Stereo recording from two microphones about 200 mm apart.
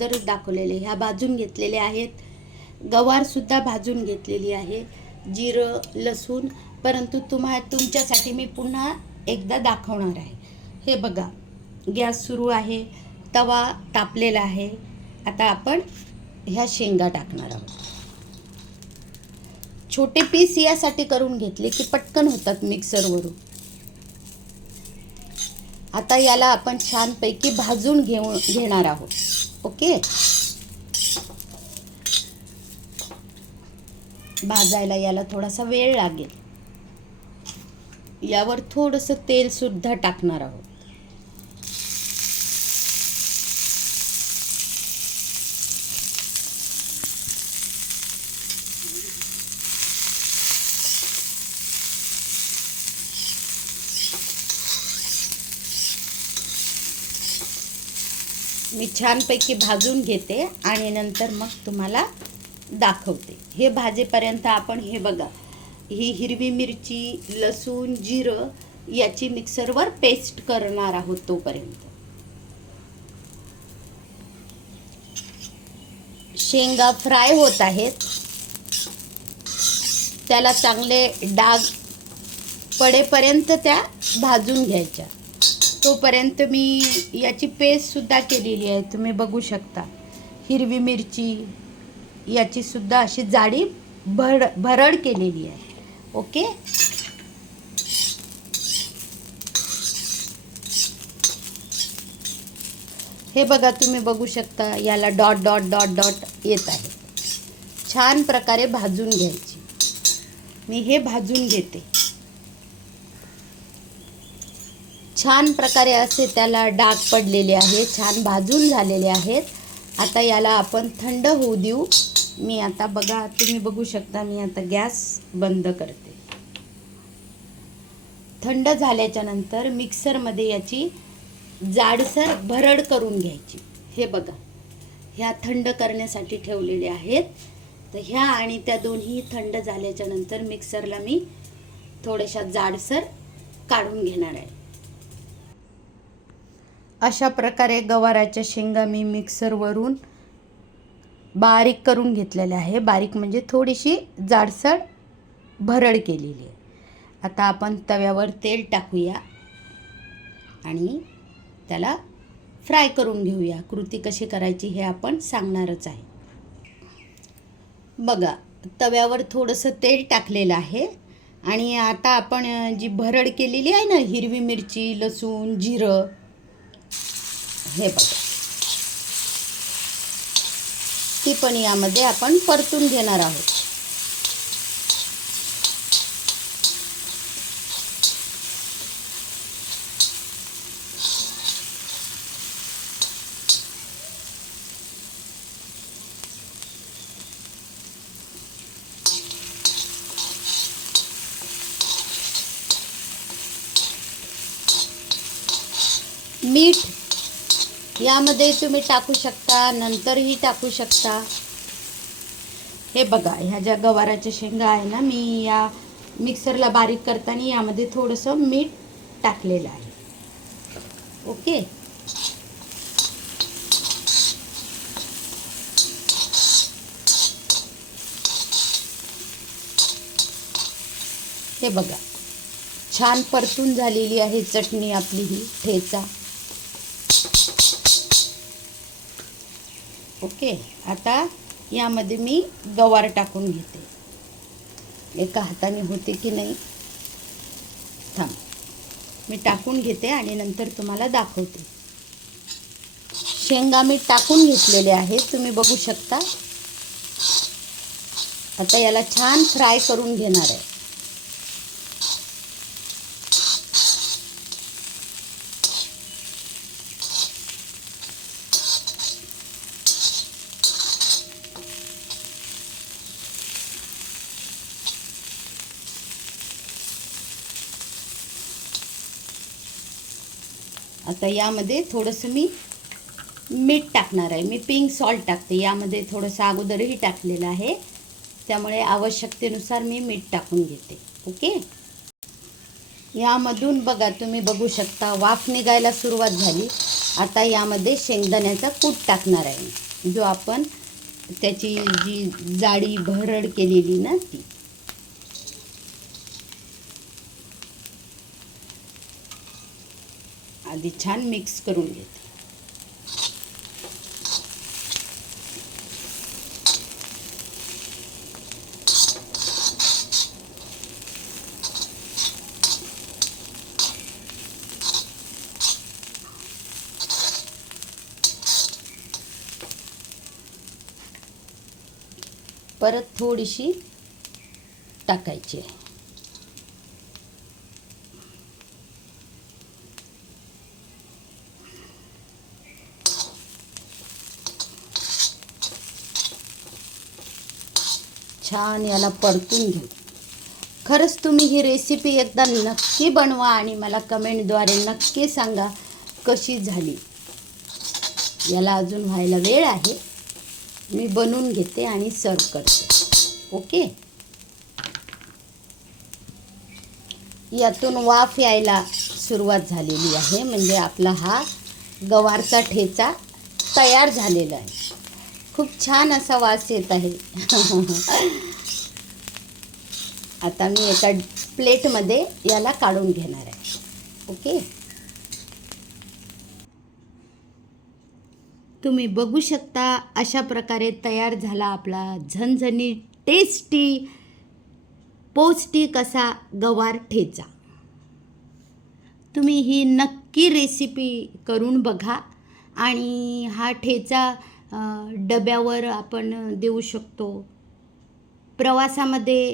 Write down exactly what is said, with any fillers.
तर दाखवलेले. ह्या भाजून घेतलेले आहेत. गवारसुद्धा भाजून घेतलेली आहे, जिरं, लसूण. परंतु तुम्हा तुमच्यासाठी मी पुन्हा एकदा दाखवणार आहे. हे बघा, गॅस सुरू आहे, तवा तापलेला आहे. आता आपण ह्या शेंगा टाकणार आहोत. छोटे पीस यासाठी करून घेतले की पटकन होतात मिक्सरवरून. आता याला आपण छानपैकी भाजून घेऊन घेणार आहोत. ओके, भाजायला याला थोडासा वेळ लागेल. यावर थोडंसं तेल सुद्धा टाकणार आहोत. मी छानपैकी भाजून घेते आणि नंतर मग तुम्हाला दाखवते. हे भाजेपर्यंत आपण हे बघा, ही हिरवी मिरची, लसूण, जिरं याची मिक्सरवर पेस्ट करणार आहोत. तोपर्यंत शेंगा फ्राय होत आहेत. त्याला चांगले डाग पडेपर्यंत त्या भाजून घ्यायच्या. तोपर्यंत मी याची पेस्टसुद्धा केलेली आहे, तुम्ही बघू शकता. हिरवी मिरची याची सुद्धा अशी जाडी भर भरड केलेली आहे. ओके, हे बघा, तुम्ही बघू शकता. याला डॉट डॉट डॉट डॉट येत आहे. छान प्रकारे भाजून घ्यायची. मी हे भाजून घेते. छान प्रकारे असे त्याला डाग पडलेले आहे, छान भाजून झालेले आहेत. आता याला आपण थंड होऊ देऊ. मी आता बघा, तुम्ही बघू शकता, मी आता गॅस बंद करते. थंड झाल्याच्या नंतर मिक्सरमध्ये याची जाडसर भरड करून घ्यायची. हे बघा, ह्या थंड करण्यासाठी ठेवलेले आहेत. तर ह्या आणि त्या दोन्ही थंड झाल्याच्या नंतर मिक्सरला मी थोड्याशा जाडसर काढून घेणार आहे. अशा प्रकारे गवाराच्या शेंगा मी मिक्सरवरून बारीक करून घेतलेल्या आहे. बारीक म्हणजे थोडीशी जाडसर भरड केलेली आहे. आता आपण तव्यावर तेल टाकूया आणि त्याला फ्राय करून घेऊया. कृती कशी करायची हे आपण सांगणारच आहे. बघा, तव्यावर थोडंसं तेल टाकलेलं आहे आणि आता आपण जी भरड केलेली आहे ना, हिरवी मिरची, लसूण, जिरं, हे बघा, ती पण यामध्ये आपण परतून घेणार आहोत. मीठ यामध्ये तुम्ही टाकू शकता, नंतरही टाकू शकता. हे बघा, ह्या ज्या गवाराच्या शेंगा आहे ना, मी या मिक्सरला बारीक करताना यामध्ये थोडंसं मीठ टाकलेलं आहे. ओके. हे बघा छान परतून झालेली आहे चटणी आपली ही ठेचा. ओके. आता यामध्ये मी गवार टाकून घेते. एका हाताने होते की नाही थांब मी टाकून घेते आणि नंतर तुम्हाला दाखवते. शेंगा मी टाकून घेतलेले आहेत तुम्ही बघू शकता. आता याला छान फ्राय करून घेणार आहे. आता यामध्ये थोडंसं मी मीठ टाकणार आहे. मी पिंक सॉल्ट टाकते. यामध्ये थोडंसं अगोदरही टाकलेलं आहे त्यामुळे आवश्यकतेनुसार मी मीठ टाकून घेते. ओके. यामधून बघा तुम्ही बघू शकता वाफ निघायला सुरुवात झाली. आता यामध्ये शेंगदाण्याचा कूट टाकणार आहे जो आपण त्याची जी जाडी भरड केलेली ना ती. आधी छान मिक्स करून घेते. परत थोडीशी टाकायची आहे. छान याला परतून घेऊ. खरंच तुम्ही ही रेसिपी एकदा नक्की बनवा आणि मला कमेंटद्वारे नक्की सांगा कशी झाली. याला अजून व्हायला वेळ आहे. मी बनवून घेते आणि सर्व करते. ओके. यातून वाफ यायला सुरुवात झालेली आहे म्हणजे आपला हा गवारचा ठेचा तयार झालेला आहे. खूप छान असा वास येत आहे. आता मी एका प्लेटमध्ये याला काढून घेणार आहे. ओके. तुम्ही बघू शकता अशा प्रकारे तयार झाला आपला झणझणीत टेस्टी पौष्टिक असा गवार ठेचा. तुम्ही ही नक्की रेसिपी करून बघा आणि हा ठेचा डब्यावर आपण देऊ शकतो. प्रवासामध्ये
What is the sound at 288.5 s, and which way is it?
Speech, 25° right (ahead or behind).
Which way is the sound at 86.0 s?
35° right (ahead or behind).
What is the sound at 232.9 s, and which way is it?
Speech, 20° right (ahead or behind).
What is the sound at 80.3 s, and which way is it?
A woman's voice, 30° right (ahead or behind).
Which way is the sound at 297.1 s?
20° right (ahead or behind).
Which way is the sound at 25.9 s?
20° right (ahead or behind).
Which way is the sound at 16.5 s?
25° right (ahead or behind).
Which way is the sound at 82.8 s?
25° right (ahead or behind).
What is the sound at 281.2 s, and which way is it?
Frying, 30° right (ahead or behind).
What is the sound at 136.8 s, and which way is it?
A woman's voice, 30° right (ahead or behind).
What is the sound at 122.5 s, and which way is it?
A woman's voice, 25° right (ahead or behind).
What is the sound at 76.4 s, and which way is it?
A woman's voice, 25° right (ahead or behind).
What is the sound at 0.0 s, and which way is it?
Speech, 25° right (ahead or behind).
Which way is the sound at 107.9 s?
20° right (ahead or behind).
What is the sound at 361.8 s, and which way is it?
Speech, 20° right (ahead or behind).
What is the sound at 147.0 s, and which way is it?
A woman's voice, 20° right (ahead or behind).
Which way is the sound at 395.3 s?
10° right (ahead or behind).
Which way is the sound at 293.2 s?
30° right (ahead or behind).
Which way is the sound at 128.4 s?
25° right (ahead or behind).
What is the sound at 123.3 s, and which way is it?
A woman's voice, 40° right (ahead or behind).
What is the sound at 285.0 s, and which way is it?
Frying, 30° right (ahead or behind).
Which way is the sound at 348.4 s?
25° right (ahead or behind).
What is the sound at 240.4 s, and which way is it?
Speech, 35° right (ahead or behind).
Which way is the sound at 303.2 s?
35° right (ahead or behind).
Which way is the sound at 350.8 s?
20° right (ahead or behind).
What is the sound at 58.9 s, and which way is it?
Speech, 35° right (ahead or behind).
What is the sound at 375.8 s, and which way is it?
A woman's voice, 20° right (ahead or behind).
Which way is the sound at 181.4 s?
25° right (ahead or behind).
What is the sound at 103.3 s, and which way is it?
Speech, 20° right (ahead or behind).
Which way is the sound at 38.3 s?
35° right (ahead or behind).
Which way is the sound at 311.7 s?
35° right (ahead or behind).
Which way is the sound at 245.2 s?
20° right (ahead or behind).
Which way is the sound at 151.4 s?
25° right (ahead or behind).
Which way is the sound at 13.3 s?
30° right (ahead or behind).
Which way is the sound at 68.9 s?
30° right (ahead or behind).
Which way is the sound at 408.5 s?
10° right (ahead or behind).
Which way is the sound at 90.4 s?
15° right (ahead or behind).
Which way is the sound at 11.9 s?
5° right (ahead or behind).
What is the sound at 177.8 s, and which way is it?
A woman's voice, 20° right (ahead or behind).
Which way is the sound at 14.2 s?
40° right (ahead or behind).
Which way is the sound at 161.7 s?
30° right (ahead or behind).